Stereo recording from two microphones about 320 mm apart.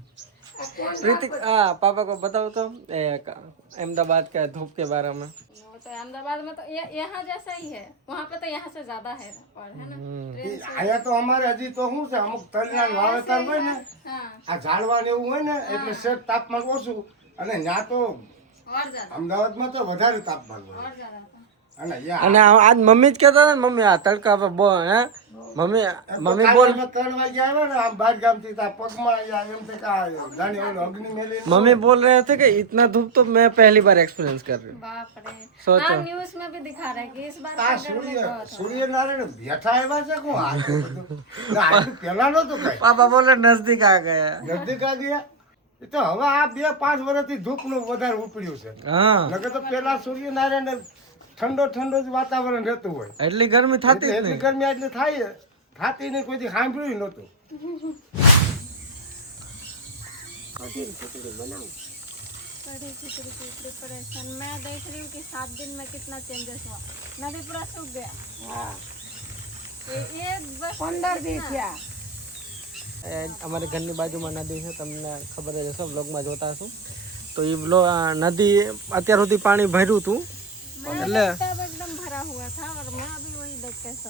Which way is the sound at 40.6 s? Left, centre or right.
Centre.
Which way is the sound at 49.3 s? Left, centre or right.
Centre.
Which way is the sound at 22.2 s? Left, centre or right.
Right.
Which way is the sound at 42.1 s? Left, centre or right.
Centre.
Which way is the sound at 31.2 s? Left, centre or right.
Centre.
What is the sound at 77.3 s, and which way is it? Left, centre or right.
Speech, centre.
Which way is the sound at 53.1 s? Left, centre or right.
Centre.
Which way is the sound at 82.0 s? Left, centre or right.
Centre.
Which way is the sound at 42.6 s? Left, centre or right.
Centre.